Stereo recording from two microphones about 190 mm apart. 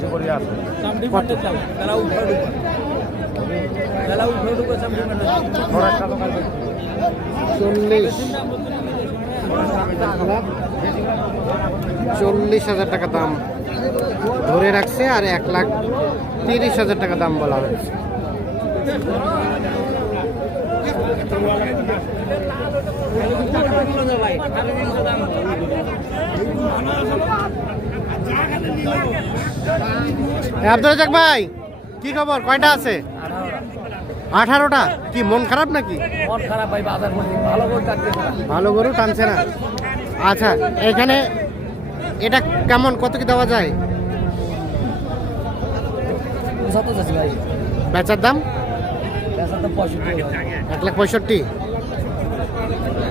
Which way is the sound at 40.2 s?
5° left (ahead or behind).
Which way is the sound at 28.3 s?
45° left (ahead or behind).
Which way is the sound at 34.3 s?
Centre (ahead or behind).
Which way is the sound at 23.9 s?
55° left (ahead or behind).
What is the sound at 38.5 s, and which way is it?
Speech, 15° right (ahead or behind).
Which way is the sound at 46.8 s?
45° right (ahead or behind).